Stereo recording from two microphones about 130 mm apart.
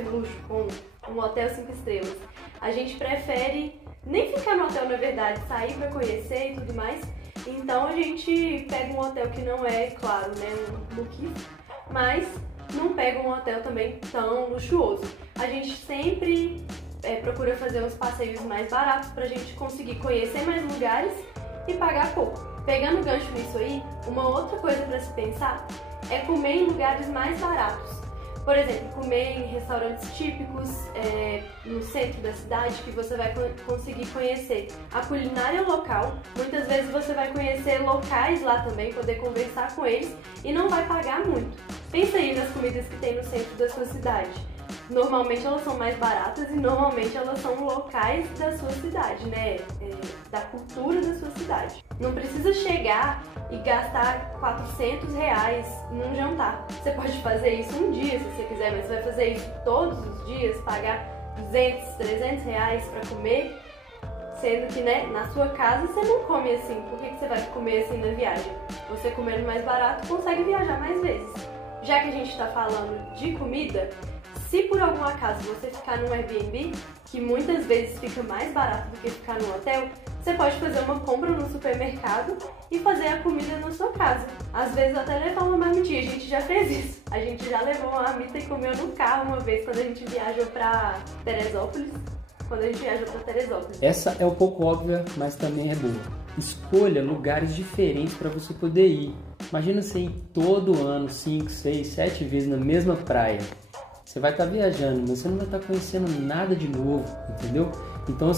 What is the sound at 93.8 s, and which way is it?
Speech, 30° left (ahead or behind).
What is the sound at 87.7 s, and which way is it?
Music, centre (ahead or behind).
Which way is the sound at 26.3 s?
Centre (ahead or behind).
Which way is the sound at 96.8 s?
20° left (ahead or behind).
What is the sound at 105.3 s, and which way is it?
Speech, 15° left (ahead or behind).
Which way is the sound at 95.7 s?
Centre (ahead or behind).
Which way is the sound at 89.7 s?
Centre (ahead or behind).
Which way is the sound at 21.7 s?
Centre (ahead or behind).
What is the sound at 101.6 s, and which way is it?
Speech, 25° left (ahead or behind).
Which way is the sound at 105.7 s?
Centre (ahead or behind).